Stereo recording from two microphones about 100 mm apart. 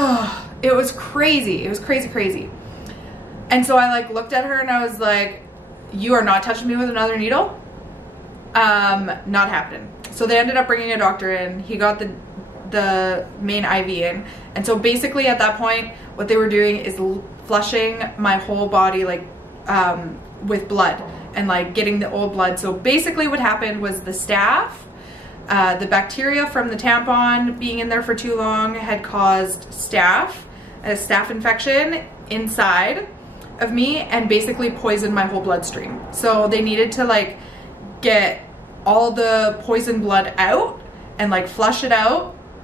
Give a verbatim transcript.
Oh, it was crazy. It was crazy, crazy. And so I like looked at her and I was like, you are not touching me with another needle. Um, not happening. So they ended up bringing a doctor in. He got the the main I V in. And so basically at that point, what they were doing is flushing my whole body like um, with blood and like getting the old blood. So basically what happened was the staph, uh, the bacteria from the tampon being in there for too long had caused staph, a staph infection inside of me and basically poisoned my whole bloodstream. So they needed to like get all the poison blood out and like flush it out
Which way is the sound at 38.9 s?
5° left (ahead or behind).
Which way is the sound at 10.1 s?
5° left (ahead or behind).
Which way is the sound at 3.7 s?
10° left (ahead or behind).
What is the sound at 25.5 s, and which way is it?
A woman's voice, 5° left (ahead or behind).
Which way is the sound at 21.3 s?
10° left (ahead or behind).